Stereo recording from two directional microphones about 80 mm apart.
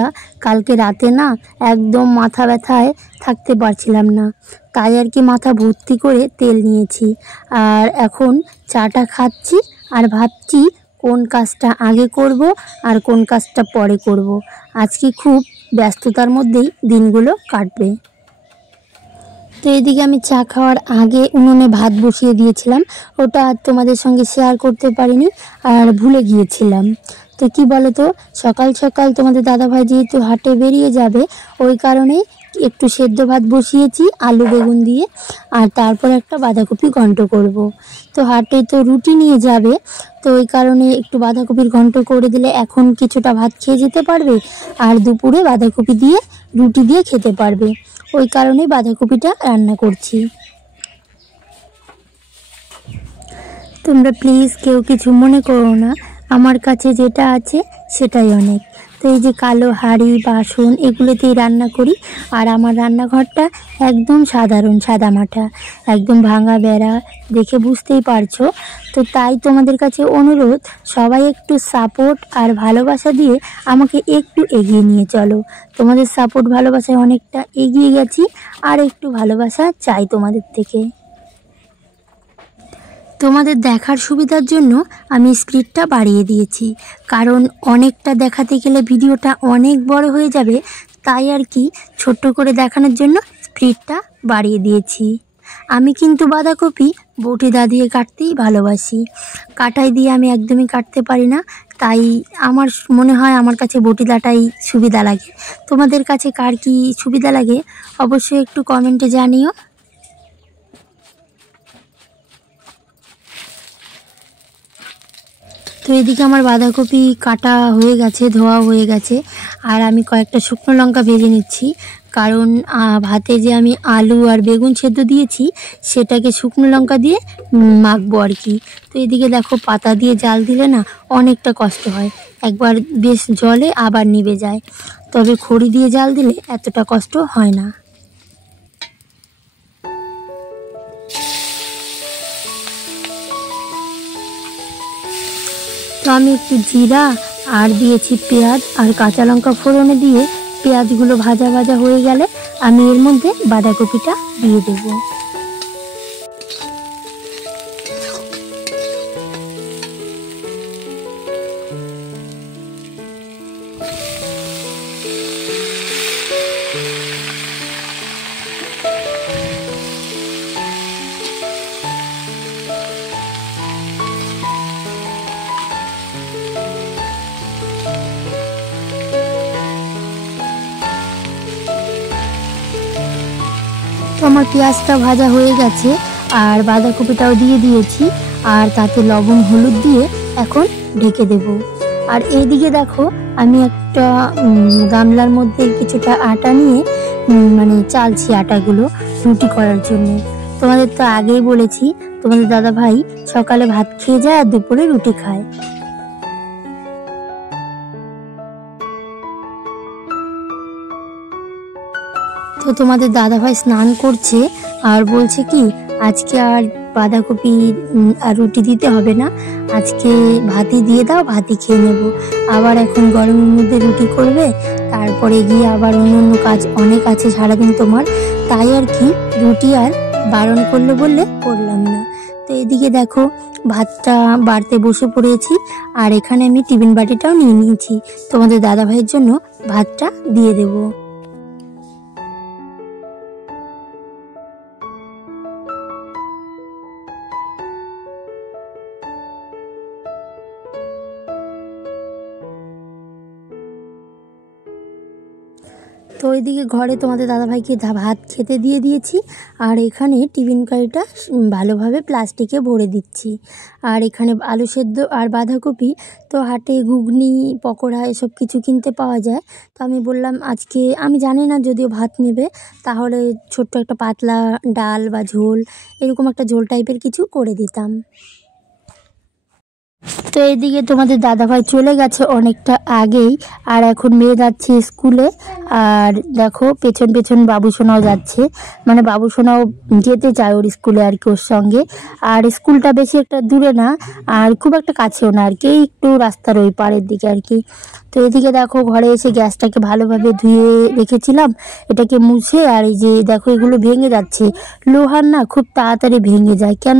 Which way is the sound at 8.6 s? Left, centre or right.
Right.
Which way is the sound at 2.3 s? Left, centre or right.
Right.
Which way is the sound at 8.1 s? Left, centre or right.
Right.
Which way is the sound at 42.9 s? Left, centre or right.
Right.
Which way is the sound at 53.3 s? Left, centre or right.
Right.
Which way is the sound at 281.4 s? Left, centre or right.
Right.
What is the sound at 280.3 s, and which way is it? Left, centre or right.
Speech, centre.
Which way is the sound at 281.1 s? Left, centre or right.
Right.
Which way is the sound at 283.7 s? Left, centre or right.
Right.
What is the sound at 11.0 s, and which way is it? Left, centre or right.
Speech, right.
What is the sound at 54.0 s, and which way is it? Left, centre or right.
Speech, right.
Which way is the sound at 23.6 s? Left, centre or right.
Right.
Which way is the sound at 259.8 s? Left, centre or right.
Right.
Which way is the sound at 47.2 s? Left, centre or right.
Right.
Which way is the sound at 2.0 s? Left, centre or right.
Right.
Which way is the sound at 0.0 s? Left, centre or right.
Right.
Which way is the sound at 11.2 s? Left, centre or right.
Right.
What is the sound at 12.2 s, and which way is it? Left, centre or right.
Speech, right.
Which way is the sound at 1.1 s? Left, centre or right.
Right.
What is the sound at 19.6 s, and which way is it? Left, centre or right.
Speech, right.